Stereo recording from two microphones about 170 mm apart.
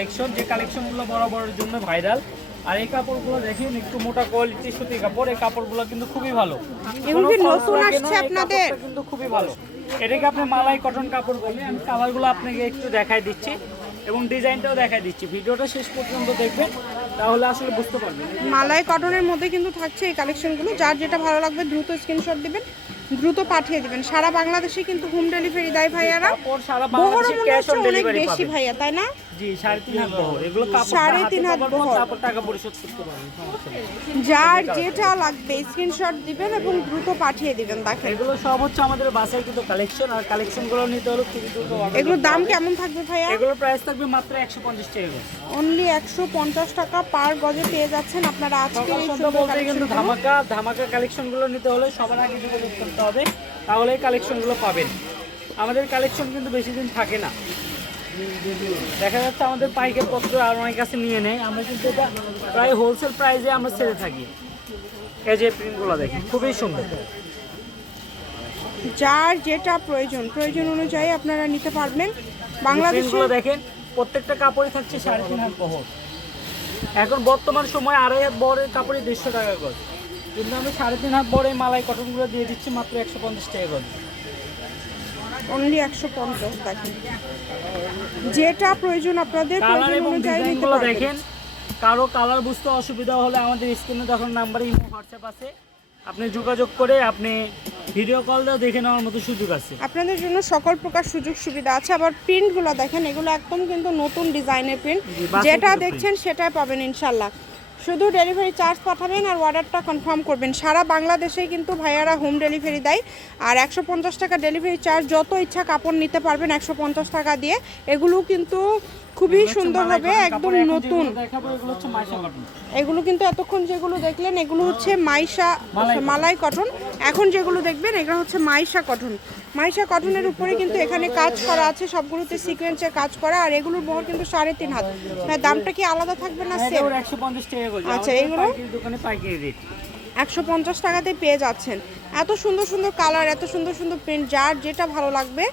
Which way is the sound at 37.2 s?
10° left (ahead or behind).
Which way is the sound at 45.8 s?
15° left (ahead or behind).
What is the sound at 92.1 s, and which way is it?
Speech, 30° left (ahead or behind).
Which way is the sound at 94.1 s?
25° left (ahead or behind).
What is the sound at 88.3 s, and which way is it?
Speech, 15° left (ahead or behind).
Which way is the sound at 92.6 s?
45° left (ahead or behind).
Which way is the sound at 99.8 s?
10° left (ahead or behind).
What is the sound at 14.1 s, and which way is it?
Speech, 55° left (ahead or behind).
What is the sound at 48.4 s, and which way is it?
Speech, 20° left (ahead or behind).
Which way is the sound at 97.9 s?
50° left (ahead or behind).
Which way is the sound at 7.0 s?
10° right (ahead or behind).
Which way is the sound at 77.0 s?
30° left (ahead or behind).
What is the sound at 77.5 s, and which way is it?
Speech, 10° left (ahead or behind).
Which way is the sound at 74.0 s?
10° left (ahead or behind).